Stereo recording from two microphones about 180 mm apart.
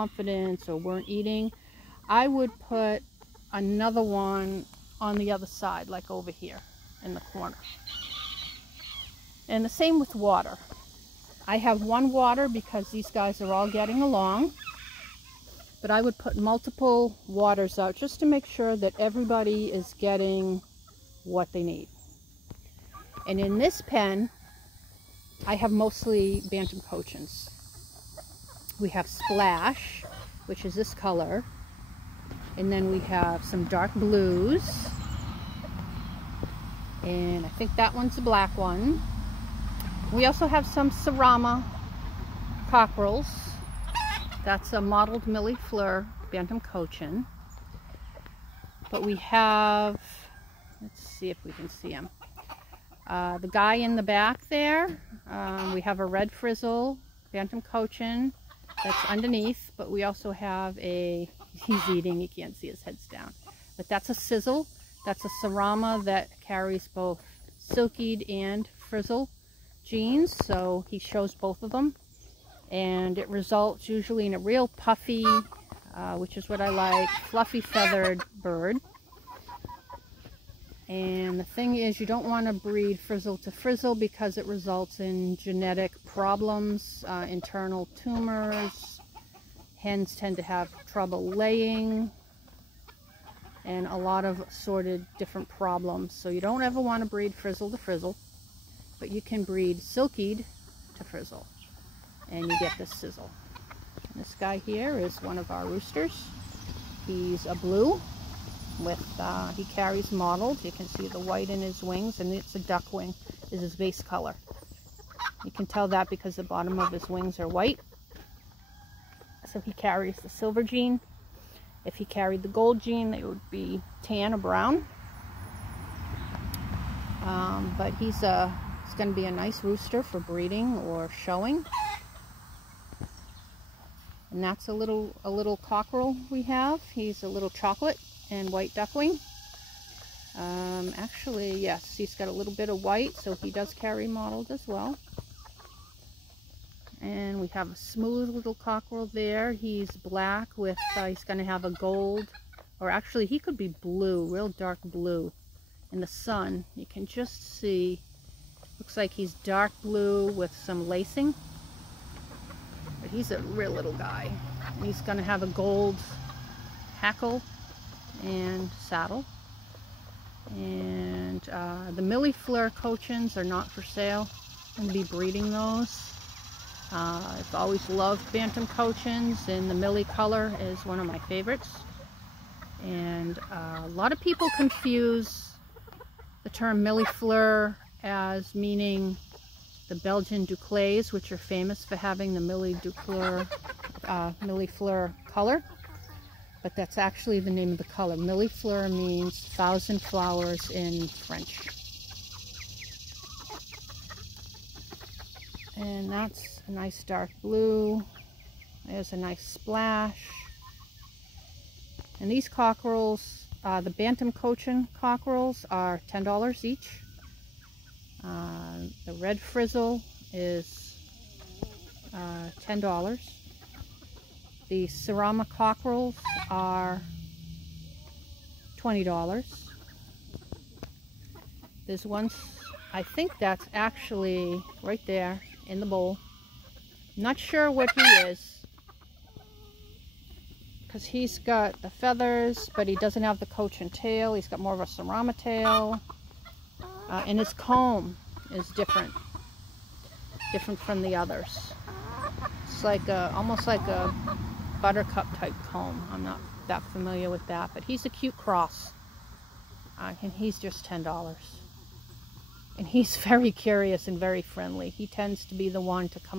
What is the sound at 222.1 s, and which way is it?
Speech, 10° right (ahead or behind).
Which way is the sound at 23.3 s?
45° right (ahead or behind).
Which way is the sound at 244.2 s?
10° right (ahead or behind).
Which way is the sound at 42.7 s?
10° right (ahead or behind).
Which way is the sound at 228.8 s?
10° right (ahead or behind).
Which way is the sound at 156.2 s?
5° right (ahead or behind).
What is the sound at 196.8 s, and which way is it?
Speech, 20° right (ahead or behind).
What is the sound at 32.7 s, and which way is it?
Speech, 15° right (ahead or behind).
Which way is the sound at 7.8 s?
30° right (ahead or behind).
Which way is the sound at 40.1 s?
10° right (ahead or behind).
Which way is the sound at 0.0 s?
10° right (ahead or behind).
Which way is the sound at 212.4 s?
10° right (ahead or behind).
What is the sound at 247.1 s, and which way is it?
Speech, 5° right (ahead or behind).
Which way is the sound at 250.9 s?
Centre (ahead or behind).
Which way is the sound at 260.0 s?
5° right (ahead or behind).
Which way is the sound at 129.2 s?
15° right (ahead or behind).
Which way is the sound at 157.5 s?
5° right (ahead or behind).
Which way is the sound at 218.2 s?
15° right (ahead or behind).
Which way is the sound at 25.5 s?
15° right (ahead or behind).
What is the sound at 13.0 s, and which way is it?
Fowl, 15° right (ahead or behind).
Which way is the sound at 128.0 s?
40° right (ahead or behind).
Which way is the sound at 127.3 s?
10° right (ahead or behind).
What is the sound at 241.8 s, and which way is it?
Speech, 5° right (ahead or behind).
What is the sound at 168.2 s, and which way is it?
Speech, centre (ahead or behind).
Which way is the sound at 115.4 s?
10° right (ahead or behind).